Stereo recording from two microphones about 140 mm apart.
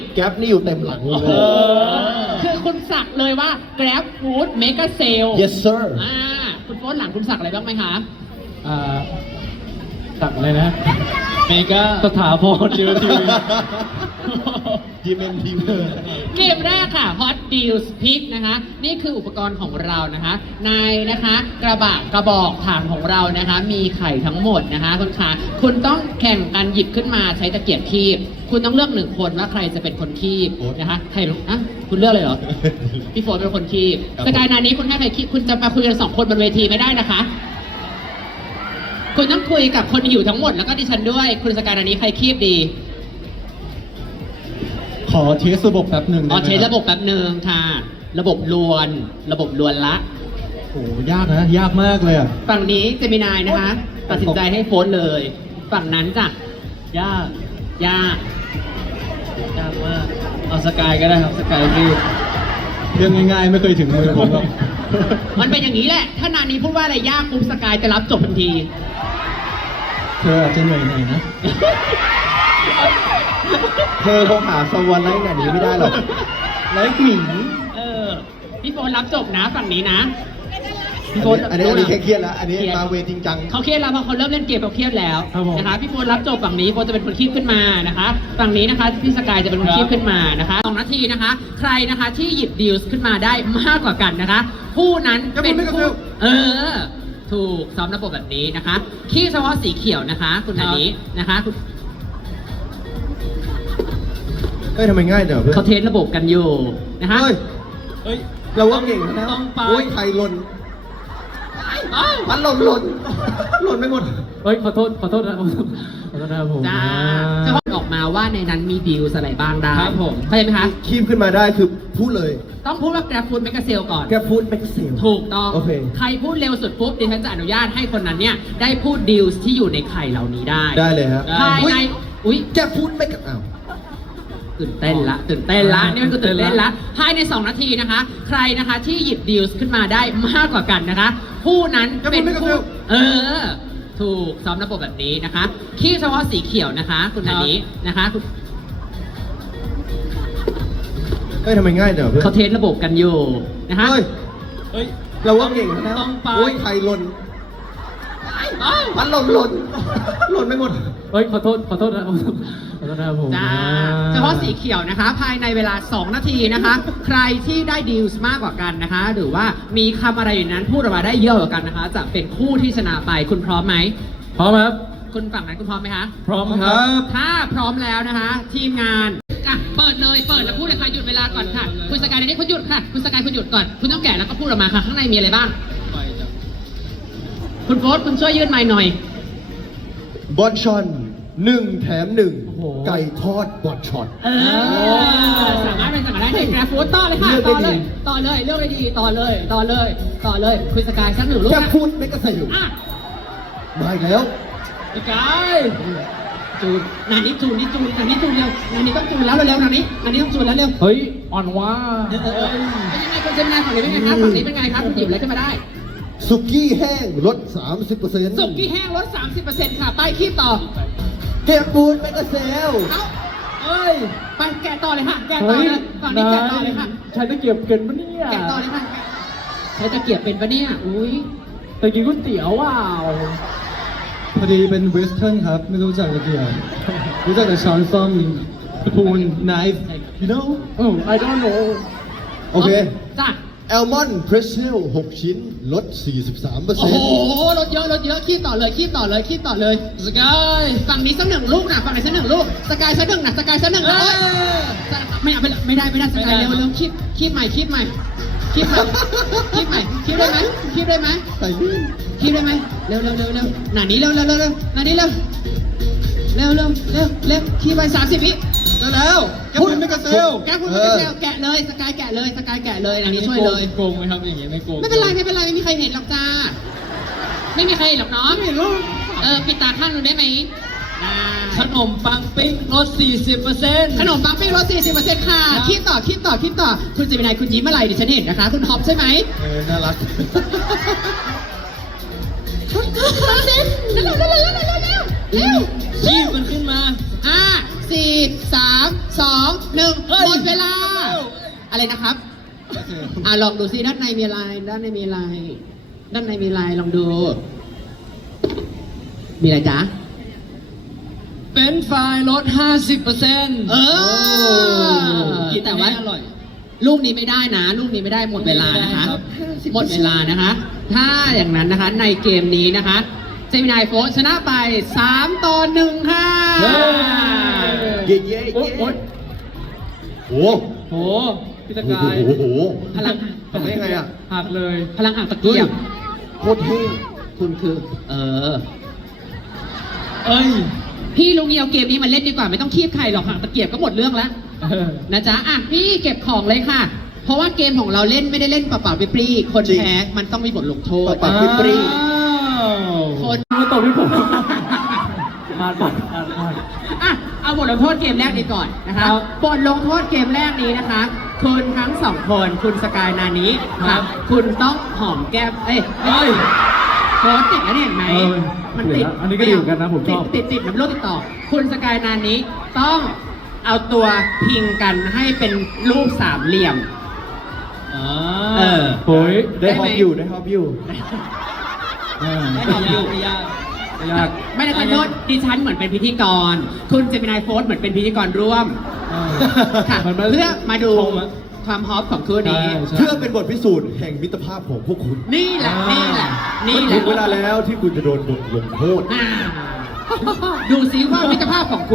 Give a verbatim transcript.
แก๊ปนี่อยู่เต็มหลังเลยคือคุณสักเลยว่า Grab Food Mega Sale Yes sir อ่าคุณโฟนหลังคุณสักอะไรบ้างไหมคะอ่าสักอะไรนะเมกาสถาพรจิวทีวีทีมเอ็มทีวีเกมแรกค่ะ Hot Deals Pick นะคะนี่คืออุปกรณ์ของเรานะคะในนะคะกระบะกระบอกถังของเรานะคะมีไข่ทั้งหมดนะคะคุณคะคุณต้องแข่งกันหยิบขึ้นมาใช้ตะเกียบคีบคุณต้องเลือกหนึ่งคนว่าใครจะเป็นคนคีบนะคะใครอ่ะคุณเลือกเลยเหรอพี่โฟนเป็นคนคีบสกายนานี้คุณให้ใครคีบคุณจะมาคุยกันสองคนบนเวทีไม่ได้นะคะคุณต้องคุยกับคนอยู่ทั้งหมดแล้วก็ดิฉันด้วยคุณสกายนานี้ใครคีบดีขอเทสระบบแป๊บหนึ่งอ๋อเทสระบบแป๊บหนึ่งค่ะระบบลวนระบบลวนละโอ้ยากนะยากมากเลยอ่ะฝั่งนี้เจมินายนะคะตัดสินใจให้โฟนเลยฝั่งนั้นจ้ะยากยากยากมากเอาสกายก็ได้ครับสกายที่เรื่องง่ายๆไม่เคยถึงมือผมหรอกมันเป็นอย่างนี้แหละถ้านานี้พูดว่าอะไรยากปุ๊บสกายจะรับจบทันทีเธออาจจะเหนื่อยหน่อยนะเธอคงหาสวรรค์ไร้แบบนี้ไม่ได้หรอกไร้หมีเออพี่โฟนรับจบนะฝั่งนี้นะพี่โฟนอันนี้อันนี้แค่เครียดแล้วอันนี้มาเวจริงจังเขาเครียดแล้วเพราะเขาเริ่มเล่นเกมเขาเครียดแล้วนะคะพี่โฟนรับจบฝั่งนี้โฟนจะเป็นคนคีบขึ้นมานะคะฝั่งนี้นะคะพี่สกายจะเป็นคนคีบขึ้นมานะคะสองนาทีนะคะใครนะคะที่หยิบดีลส์ขึ้นมาได้มากกว่ากันนะคะผู้นั้นเป็นผู้เออถูกซ้อมระบบแบบนี้นะคะคีบเฉพาะสีเขียวนะคะคุณอันนี้นะคะเฮ้ยทำไมง่ายเดี๋ยวเขาเทสระบบกันอยู่นะคะเฮ้ยเฮ้ยเราว่าเก่งนะโอ้ยไข่หล่นมันหล่นหล่นหล่นไม่หมดเฮ้ยขอโทษขอโทษนะขอโทษนะครับผมจ้าจะออกมาว่าในนั้นมีดีลอะไรบ้างได้ครับผมเข้าใจไหมคะคีบขึ้นมาได้คือพูดเลยต้องพูดว่า Grab Food Mega Sale ก่อน Grab Food Mega Sale ถูกต้องใครพูดเร็วสุดปุ๊บดิฉันจะอนุญาตให้คนนั้นเนี่ยได้พูดดีลที่อยู่ในไข่เหล่านี้ได้ได้เลยครับภายในอุ้ย Grab Food Mega อ้าวตื่นเต้นละตื่นเต้นละนี่มันก็ตื่นเต้นละภายในสองนาทีนะคะใครนะคะที่หยิบดีลส์ขึ้นมาได้มากกว่ากันนะคะผู้นั้นเป็นผู้เออถูกซ้อมระบบแบบนี้นะคะคีบเฉพาะสีเขียวนะคะคุณอันนี้นะคะเฮ้ยทำไมง่ายเดี๋ยวเขาเทสระบบกันอยู่นะคะเฮ้ยเฮ้ยเราว่าเก่งนะโอ้ยไข่หล่นมันหล่นหล่นหล่นไม่หมดเฮ้ยขอโทษขอโทษนะขอโทษนะครับผมจ้าเฉพาะสีเขียวนะคะภายในเวลาสองนาทีนะคะใครที่ได้ดีลส์มากกว่ากันนะคะหรือว่ามีคำอะไรอยู่นั้นพูดออกมาได้เยอะกว่ากันนะคะจะเป็นคู่ที่ชนะไปคุณพร้อมไหมพร้อมครับคุณฝั่งนั้นคุณพร้อมไหมคะพร้อมครับถ้าพร้อมแล้วนะคะทีมงานอ่ะเปิดเลยเปิดแล้วพูดเลยค่ะหยุดเวลาก่อนค่ะคุณสกายในนี้คุณหยุดค่ะคุณสกายคุณหยุดก่อนคุณต้องแกะแล้วก็พูดออกมาค่ะข้างในมีอะไรบ้างคุณโฟร์คุณช่วยยื่นไมค์หน่อยบอนชอนหนึ่งแถมหนึ่งไก่ทอดบอนชอนเออสามารถเป็นสามารถได้ในGrab Foodต่อเลยค่ะต่อเลยต่อเลยเลือกเลยดีต่อเลยต่อเลยต่อเลยคุณสกายสักหนึ่งลูกGrab Foodไม่กระใสอยู่ มาอีกแล้วไอ้กายจูนนานี้จูนนี่จูนนานี้จูนเร็วนานี้ต้องจูนแล้วเร็วนานี้นานี้ต้องจูนแล้วเร็วเฮ้ยอ่อนว่าเป็นยังไงคนเจมินายฝั่งนี้เป็นไงครับฝั่งนี้เป็นไงครับคุณหยิบอะไรขึ้นมาได้สุกี้แห้งลด สามสิบเปอร์เซ็นต์ สุกี้แห้งลด สามสิบเปอร์เซ็นต์ ค่ะไปคีบต่อเก็บปูนไปกระเซลเอ้าเอ้ยไปแกะต่อเลยค่ะแกะต่อเลยฝั่งนี้แกะต่อเลยค่ะใช้ตะเกียบเป็นปะเนี่ยแกะต่อเลยค่ะใช้ตะเกียบเป็นปะเนี่ยอุ้ยตะกี้ก๋วยเตี๋ยวว้าวพอดีเป็นเวสเทิร์นครับไม่รู้จักตะเกียบรู้จักแต่ช้อนส้อมปูน knife you know oh I don't know โอเคจ้ะแอลมอนด์เพรสเซลหกชิ้นลด สี่สิบสามเปอร์เซ็นต์ โอ้โหลดเยอะลดเยอะคีบต่อเลยคีบต่อเลยคีบต่อเลยสกายฝั่งนี้สักหนึ่งลูกนะฝั่งไหนสักหนึ่งลูกสกายสักหนึ่งนะสกายสักหนึ่งไม่เอาไม่ได้ไม่ได้สกายเร็วเร็วคีบคีบใหม่คีบใหม่คีบใหม่คีบใหม่คีบได้ไหมคีบได้ไหมคีบได้ไหมเร็วเร็วเร็วเร็วหน้านี้เร็วเร็วเร็วเร็วหน้านี้เร็วเร็วเร็วเร็วเร็วคีบไปสามสิบวิแล้วแกพูดไม่กระเซลแกพูดไม่กระเซลแกะเลยสกายแกะเลยสกายแกะเลยอันนี้ช่วยเลยโกงไหมครับอย่างเงี้ยไม่โกงไม่เป็นไรไม่เป็นไรไม่มีใครเห็นหรอกจ้าไม่มีใครเห็นหรอกเนาะไม่เห็นหรอกเออปิดตาข้างหนึ่งได้ไหมขนมปังปิ้งลด สี่สิบเปอร์เซ็นต์ ขนมปังปิ้งลด สี่สิบเปอร์เซ็นต์ ค่ะคิดต่อคิดต่อคิดต่อคุณเจมินายคุณยิ้มอะไรดิฉันเห็นนะคะคุณฮอปใช่ไหมเออน่ารักเร็วเร็วเร็วเร็วเร็วเร็วเร็วชี้มันขึ้นมาห้าสี่สามสองหนึ่งหมดเวลาอะไรนะครับอ่ะลองดูซิด้านในมีอะไรด้านในมีอะไรด้านในมีอะไรลองดูมีอะไรจ๊ะเป็นไฟลด ห้าสิบเปอร์เซ็นต์ เออกินแต่ว่าอร่อยลูกนี้ไม่ได้นะลูกนี้ไม่ได้หมดเวลานะคะหมดเวลานะคะถ้าอย่างนั้นนะคะในเกมนี้นะคะเจมินายโฟร์ชนะไปสามต่อหนึ่งค่ะเย้เย้เย้โอ้โหโหพี่ตะกายโอ้โหพลังทำได้ไงอ่ะหักเลยพลังหักตะเกียบโคตรเท่คุณคือเออเอ้ยพี่ลุงเงียวเกมนี้มาเล่นดีกว่าไม่ต้องคีบใครหรอกหักตะเกียบก็หมดเรื่องแล้วนะจ๊ะอ่ะพี่เก็บของเลยค่ะเพราะว่าเกมของเราเล่นไม่ได้เล่นเปล่าๆปรี้ๆคนแพ้มันต้องมีบทลงโทษเปล่าๆปรี้ๆคนมาตบพี่ผมมาปัดอ่ะเอาบทลงโทษเกมแรกนี้ก่อนนะคะบทลงโทษเกมแรกนี้นะคะคุณทั้งสองคนคุณสกายนานี้ครับคุณต้องหอมแก้มเอ้ยเอ้ยโค้ดติดแล้วเห็นไหมมันติดอันนี้ก็อยู่กันนะผมชอบติดติดมันโรคติดต่อคุณสกายนานี้ต้องเอาตัวพิงกันให้เป็นรูปสามเหลี่ยมเออโอ้ยได้ฮอปอยู่ได้ฮอปอยู่ได้ฮอปอยู่ไม่ยากไม่ยากไม่ได้ขอโทษดิฉันเหมือนเป็นพิธีกรคุณเจมินายโฟร์เหมือนเป็นพิธีกรร่วมค่ะเพื่อมาดูความฮอปของคู่นี้เพื่อเป็นบทพิสูจน์แห่งมิตรภาพของพวกคุณนี่แหละนี่แหละนี่แหละถึงเวลาแล้วที่คุณจะโดนบทลงโทษดูซิว่ามิตรภาพของคุณ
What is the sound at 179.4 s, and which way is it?
Music, 20° right (ahead or behind).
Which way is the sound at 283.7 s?
25° right (ahead or behind).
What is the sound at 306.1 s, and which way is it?
A woman's voice, 30° right (ahead or behind).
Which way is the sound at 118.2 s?
5° left (ahead or behind).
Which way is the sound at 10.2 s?
35° right (ahead or behind).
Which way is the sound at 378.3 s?
10° left (ahead or behind).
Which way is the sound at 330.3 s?
20° right (ahead or behind).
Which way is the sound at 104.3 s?
5° left (ahead or behind).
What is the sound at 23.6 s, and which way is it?
A woman's voice, 35° right (ahead or behind).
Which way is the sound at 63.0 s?
35° right (ahead or behind).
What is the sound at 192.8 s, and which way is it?
Speech, 25° right (ahead or behind).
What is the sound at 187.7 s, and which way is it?
A woman's voice, 35° right (ahead or behind).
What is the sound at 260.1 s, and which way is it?
A man's voice, 30° right (ahead or behind).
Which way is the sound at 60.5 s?
35° right (ahead or behind).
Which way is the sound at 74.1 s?
35° right (ahead or behind).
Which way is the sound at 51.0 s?
35° right (ahead or behind).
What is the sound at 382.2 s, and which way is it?
A man's voice, 10° left (ahead or behind).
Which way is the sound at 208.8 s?
25° right (ahead or behind).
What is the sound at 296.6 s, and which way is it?
Speech, 30° right (ahead or behind).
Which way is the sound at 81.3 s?
35° right (ahead or behind).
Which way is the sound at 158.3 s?
5° left (ahead or behind).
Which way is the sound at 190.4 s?
30° right (ahead or behind).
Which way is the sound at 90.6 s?
5° left (ahead or behind).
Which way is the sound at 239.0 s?
40° right (ahead or behind).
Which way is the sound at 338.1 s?
25° right (ahead or behind).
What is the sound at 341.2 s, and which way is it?
A woman's voice, 25° right (ahead or behind).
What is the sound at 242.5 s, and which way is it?
A man's voice, 30° right (ahead or behind).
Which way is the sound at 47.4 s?
35° right (ahead or behind).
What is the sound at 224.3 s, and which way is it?
A man's voice, 25° right (ahead or behind).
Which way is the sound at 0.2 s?
35° right (ahead or behind).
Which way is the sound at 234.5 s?
25° right (ahead or behind).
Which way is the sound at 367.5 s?
10° left (ahead or behind).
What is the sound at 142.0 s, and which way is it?
A man's voice, 10° left (ahead or behind).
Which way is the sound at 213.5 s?
25° right (ahead or behind).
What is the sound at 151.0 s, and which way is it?
Speech, 5° left (ahead or behind).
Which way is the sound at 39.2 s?
35° right (ahead or behind).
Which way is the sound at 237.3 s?
30° right (ahead or behind).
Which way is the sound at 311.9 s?
30° right (ahead or behind).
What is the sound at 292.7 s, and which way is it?
Music, 25° right (ahead or behind).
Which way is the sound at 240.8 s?
30° right (ahead or behind).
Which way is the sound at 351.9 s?
25° right (ahead or behind).